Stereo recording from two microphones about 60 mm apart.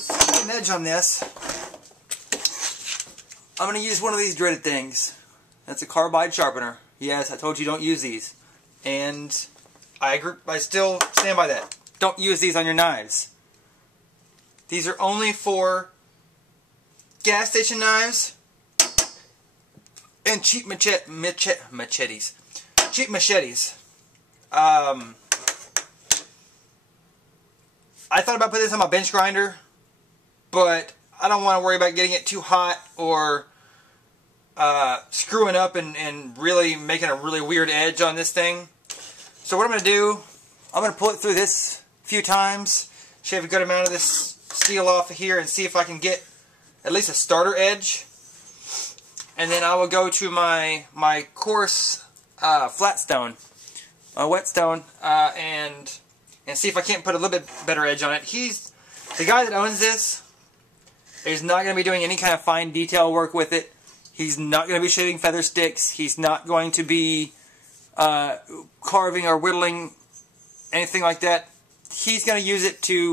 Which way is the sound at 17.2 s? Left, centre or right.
Left.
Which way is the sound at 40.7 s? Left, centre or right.
Left.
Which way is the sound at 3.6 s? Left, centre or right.
Left.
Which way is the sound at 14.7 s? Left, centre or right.
Left.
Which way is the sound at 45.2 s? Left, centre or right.
Centre.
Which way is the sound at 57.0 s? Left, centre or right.
Left.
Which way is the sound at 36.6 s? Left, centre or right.
Left.